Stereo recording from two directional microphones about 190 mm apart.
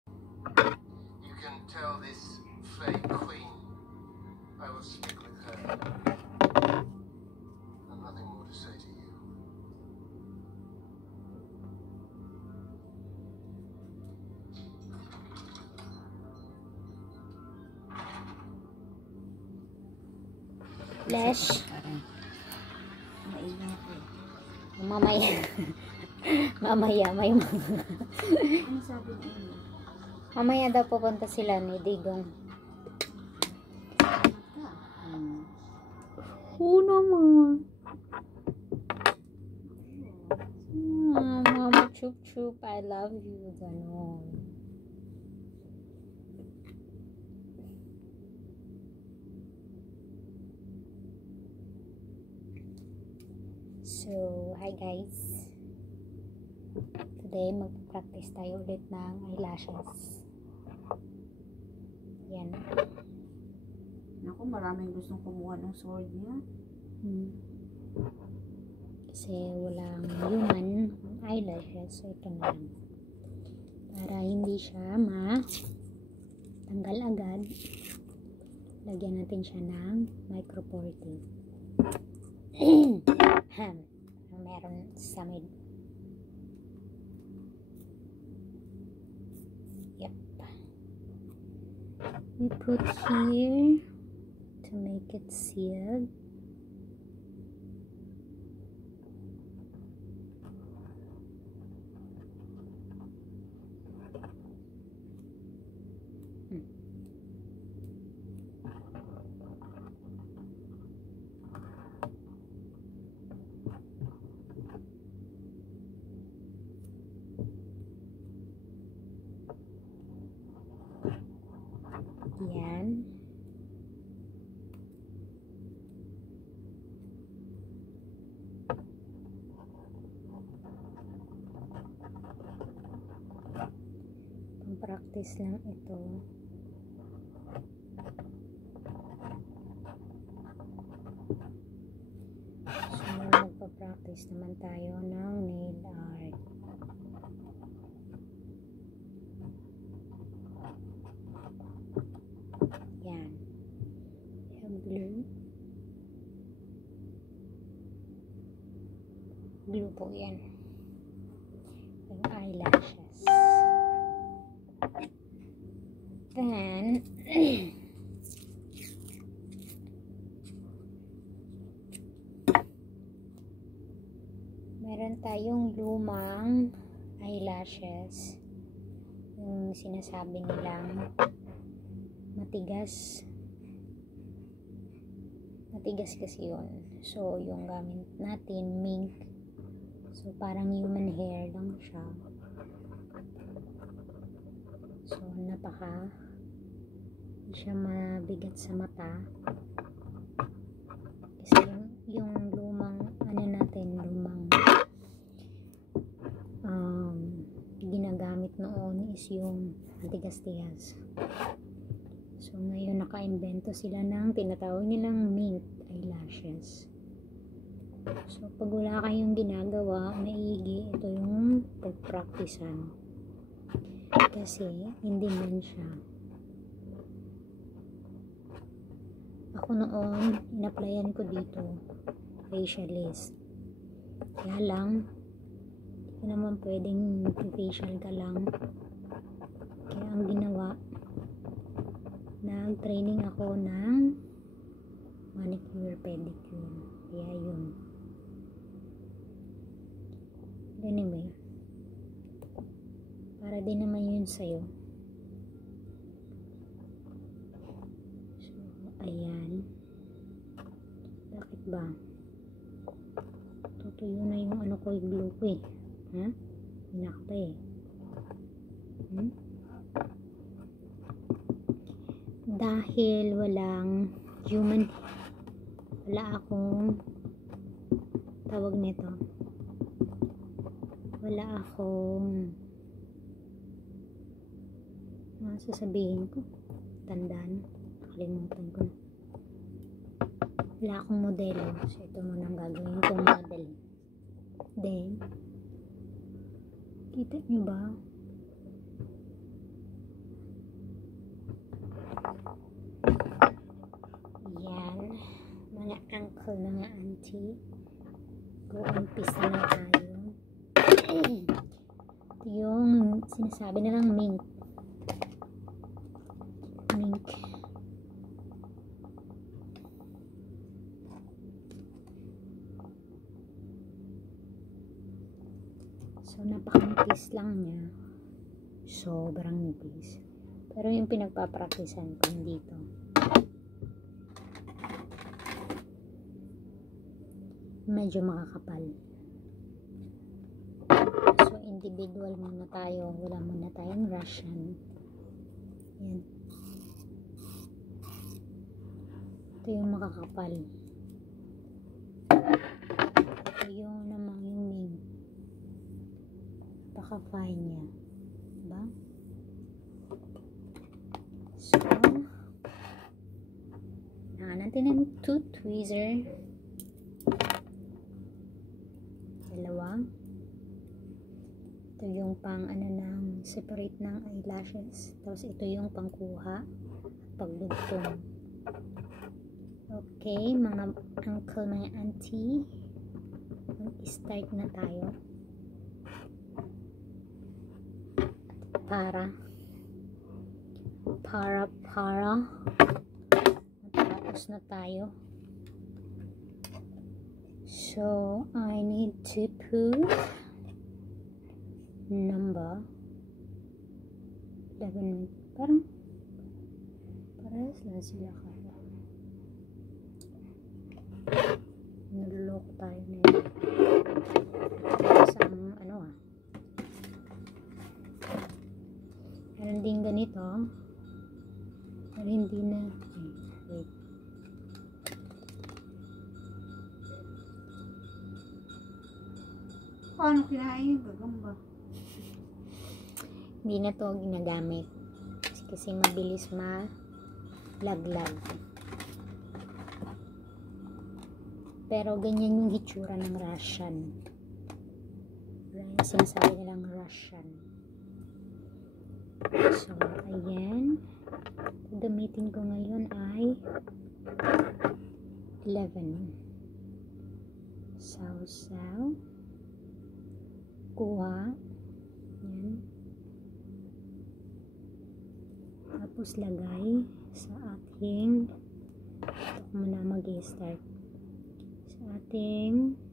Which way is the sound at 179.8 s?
15° right (ahead or behind).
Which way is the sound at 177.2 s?
20° right (ahead or behind).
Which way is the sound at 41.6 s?
20° right (ahead or behind).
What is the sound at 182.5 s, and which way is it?
A woman's voice, 15° right (ahead or behind).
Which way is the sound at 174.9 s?
15° right (ahead or behind).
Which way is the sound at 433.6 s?
25° right (ahead or behind).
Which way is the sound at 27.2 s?
20° right (ahead or behind).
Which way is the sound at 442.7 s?
20° right (ahead or behind).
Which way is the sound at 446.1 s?
20° right (ahead or behind).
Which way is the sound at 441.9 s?
10° left (ahead or behind).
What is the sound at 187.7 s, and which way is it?
A woman's voice, 20° right (ahead or behind).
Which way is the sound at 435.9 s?
20° right (ahead or behind).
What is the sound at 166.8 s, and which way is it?
A woman's voice, 20° right (ahead or behind).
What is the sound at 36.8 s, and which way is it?
Speech, 15° right (ahead or behind).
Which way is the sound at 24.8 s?
15° right (ahead or behind).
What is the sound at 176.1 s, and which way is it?
A woman's voice, 15° left (ahead or behind).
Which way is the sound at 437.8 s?
20° right (ahead or behind).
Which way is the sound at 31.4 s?
15° right (ahead or behind).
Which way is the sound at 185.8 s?
20° right (ahead or behind).